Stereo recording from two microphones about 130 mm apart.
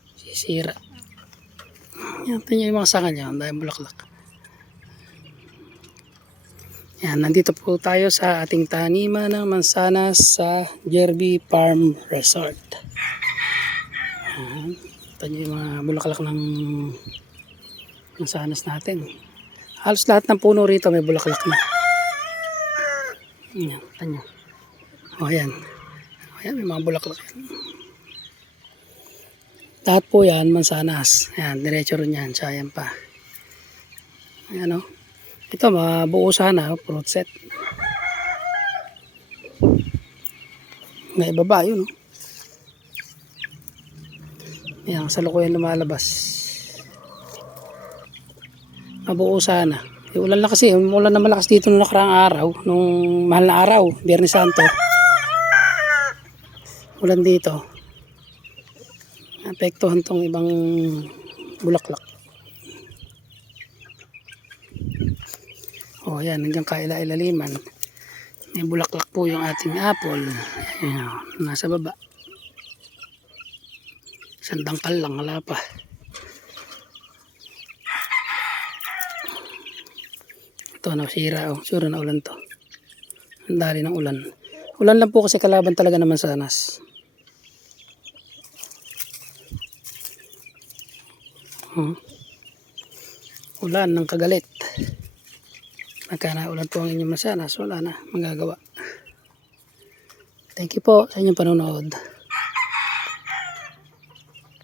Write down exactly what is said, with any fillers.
Sisira. Yan, tingnan yung mga sanga niya. Ang daming bulaklak. Yan, nandito po tayo sa ating taniman ng mansanas sa Jerby Farm Resort. Yan. Ito yung mga bulaklak ng mansanas natin. Halos lahat ng puno rito may bulaklak na. Yan, ito nyo. O, yan. O, yan, may mga bulaklak. Lahat po yan, mansanas. Ayan, diretso rin yan. Tsaka yan pa. Ayan o. Ito, mabuo sana. Fruit set. Naibaba yun o. Ayan, sa lukuyan lumalabas. Mabuo sana. Yung ulan na kasi. Yung ulan na malakas dito nung nakaraang araw. Nung mahal na araw. Biyernes Santo. Ulan dito. Apektuhan tong ibang bulaklak. O yan, hanggang kaila-ilaliman. May bulaklak po yung ating apple. Ayan, nasa baba. Isang dangkal lang, wala pa. Ito, nasira. Oh. Sure na ulan to. Ang dali ng ulan. Ulan lang po kasi kalaban talaga naman sa mansanas. Hmm. Ulan ng kagalit. Magka na ulan po ang inyong mansanas, wala na magagawa. Thank you po sa inyong panonood.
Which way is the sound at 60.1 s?
40° right (ahead or behind).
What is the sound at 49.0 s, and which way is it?
Speech, 30° right (ahead or behind).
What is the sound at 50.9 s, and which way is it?
Speech, 20° right (ahead or behind).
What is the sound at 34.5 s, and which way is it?
Speech, 20° right (ahead or behind).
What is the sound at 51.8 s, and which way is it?
Speech, 55° right (ahead or behind).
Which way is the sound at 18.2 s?
40° right (ahead or behind).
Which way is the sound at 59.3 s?
30° right (ahead or behind).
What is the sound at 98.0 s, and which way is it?
Speech, 35° right (ahead or behind).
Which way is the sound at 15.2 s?
35° right (ahead or behind).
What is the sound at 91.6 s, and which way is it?
Speech, 55° right (ahead or behind).